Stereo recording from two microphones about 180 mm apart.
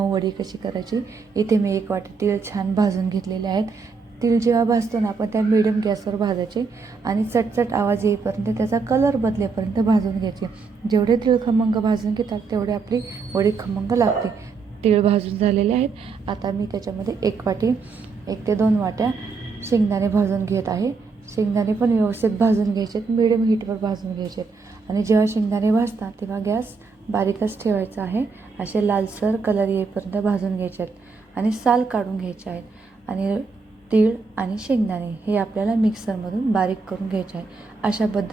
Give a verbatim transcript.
वडी कशी करायची. इथे मी एक वाटी तीळ छान भाजून घेतलेले आहेत. तीळ जेव्हा भाजतो ना आपण त्या मीडियम गॅसवर भाजायचे आणि चटचट आवाज येईपर्यंत त्याचा कलर बदलेपर्यंत भाजून घ्यायचे. जेवढे तीळ खमंग भाजून घेतात तेवढे आपली वडी खमंग लागते. तीळ भाजून झालेले आहेत. आता मी त्याच्यामध्ये एक वाटी एक ते दोन वाट्या शेंगदाणे भाजून घेत आहे. शेंगदाणे पण व्यवस्थित भाजून घ्यायचेत, मीडियम हीटवर भाजून घ्यायचेत आणि जेव्हा शेंगदाणे भाजतात तेव्हा गॅस बारीकच ठेवायचा आहे. असे लालसर कलर येईपर्यंत भाजून घ्यायचे आहेत आणि साल काढून घ्यायचे आहेत. आणि तीळ आणि शेंगदाणे हे आपल्याला मिक्सरमधून बारीक करून घ्यायचे आहे. अशा पद्धतीने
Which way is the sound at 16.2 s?
25° right (ahead or behind).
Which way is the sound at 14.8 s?
35° right (ahead or behind).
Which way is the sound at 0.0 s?
25° right (ahead or behind).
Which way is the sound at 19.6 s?
15° right (ahead or behind).